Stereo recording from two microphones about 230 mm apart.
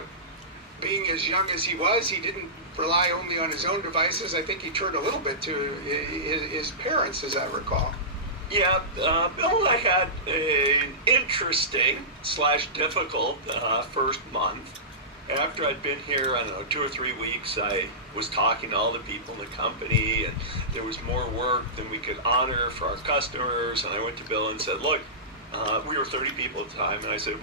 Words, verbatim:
Being as young as he was, he didn't rely only on his own devices. I think he turned a little bit to his parents, as I recall. Yeah, uh, Bill and I had an interesting slash difficult uh, first month. After I'd been here, I don't know, two or three weeks, I was talking to all the people in the company, and there was more work than we could honor for our customers. And I went to Bill and said, look, uh, we were thirty people at the time, and I said,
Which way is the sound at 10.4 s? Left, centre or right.
Right.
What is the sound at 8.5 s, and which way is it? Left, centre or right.
A man's voice, right.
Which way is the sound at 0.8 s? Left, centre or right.
Right.